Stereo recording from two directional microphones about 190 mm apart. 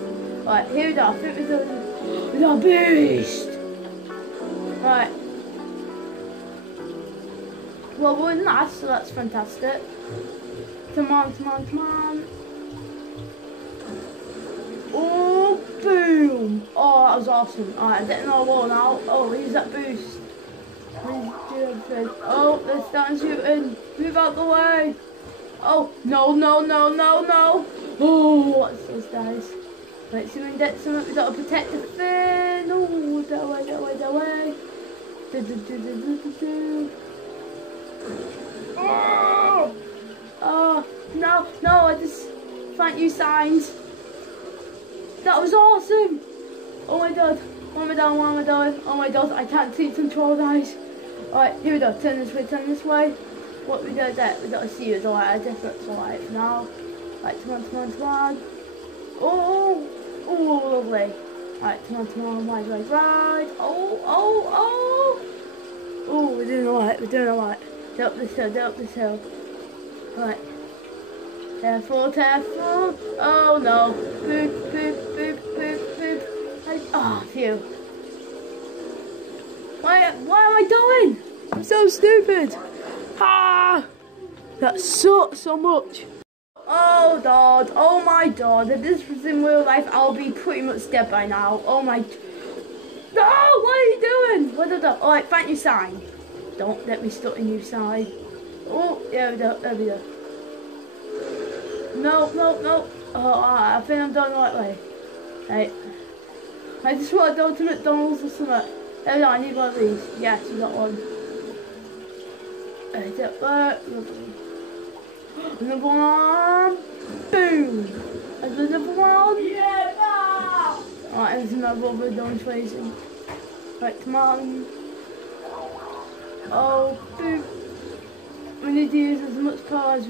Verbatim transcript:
Right, here we go. I think we're going to the beast. Right. Well, we're in that, so that's fantastic. Come on, come on, come on. Oh, boom. Oh, that was awesome. Alright, I'm getting our wall now. Oh, use that boost. Oh, they're starting shooting. Move out the way. Oh, no, no, no, no, no. Oh, what's those guys? Right, so we can get something. We've got to protect the fin. Oh, that way, that way, that way. Do, do, do, do, do, do, do. Oh! Oh, no, no, I just thank you signs. That was awesome. Oh my god. What am I doing? What am I doing? Oh my god, I can't see control, guys. Alright, here we go. Turn this way, turn this way. What we gotta do? We gotta see it. Alright, I guess that's alright for now. Right, come on, come on, come on. Oh, oh, lovely. Alright, come on, come on, ride, ride, ride. Oh, oh, oh. Oh, we're doing alright, we're doing alright. Get up this hill, get up this hill. Right. Careful, careful. Oh no. Boop, boop, boop, boop, boop. Ah, oh, phew. Why, why am I doing? I'm so stupid. Ah! That sucks so much. Oh god, oh my god. If this was in real life, I'll be pretty much dead by now. Oh my. No, what are you doing? What did I do? Alright, thank you, sign. Don't let me stuck in you, sign. Oh, there we go, there we go. No, no, no. Oh, I think I'm going the right way. Right. I just want to go to McDonald's or something. There we go, I need one of these. Yes, you got one. Right, that work. Another one. Boom. And another one. Yeah, alright, there's another one with Don Tracy. Right, come on. Oh, boom. We need to use as much power as we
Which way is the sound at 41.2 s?
55° right (ahead or behind).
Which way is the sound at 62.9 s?
55° right (ahead or behind).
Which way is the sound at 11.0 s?
55° right (ahead or behind).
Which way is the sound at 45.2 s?
55° right (ahead or behind).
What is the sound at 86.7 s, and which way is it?
Speech, 55° right (ahead or behind).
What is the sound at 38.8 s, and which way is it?
Speech, 55° right (ahead or behind).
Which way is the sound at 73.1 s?
60° right (ahead or behind).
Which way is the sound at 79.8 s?
55° right (ahead or behind).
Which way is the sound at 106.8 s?
55° right (ahead or behind).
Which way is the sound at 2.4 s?
55° right (ahead or behind).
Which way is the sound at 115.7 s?
50° right (ahead or behind).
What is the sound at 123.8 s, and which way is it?
Speech, 55° right (ahead or behind).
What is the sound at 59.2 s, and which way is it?
A woman's voice, 55° right (ahead or behind).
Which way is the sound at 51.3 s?
55° right (ahead or behind).